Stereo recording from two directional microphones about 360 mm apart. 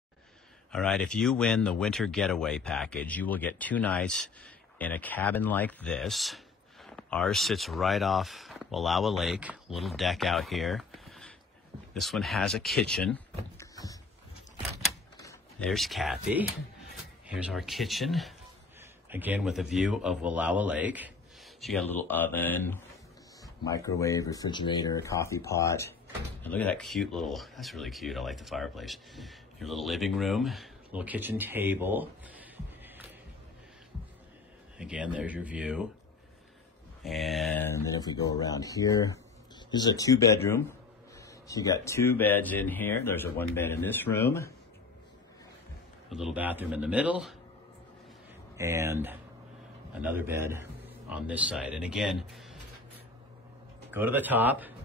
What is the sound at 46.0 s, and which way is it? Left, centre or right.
Speech, centre.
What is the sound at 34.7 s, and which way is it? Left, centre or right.
Speech, centre.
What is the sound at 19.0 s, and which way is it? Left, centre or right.
Speech, centre.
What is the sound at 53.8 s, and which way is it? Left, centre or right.
Speech, centre.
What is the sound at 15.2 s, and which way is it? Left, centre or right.
Speech, centre.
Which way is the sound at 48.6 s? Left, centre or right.
Centre.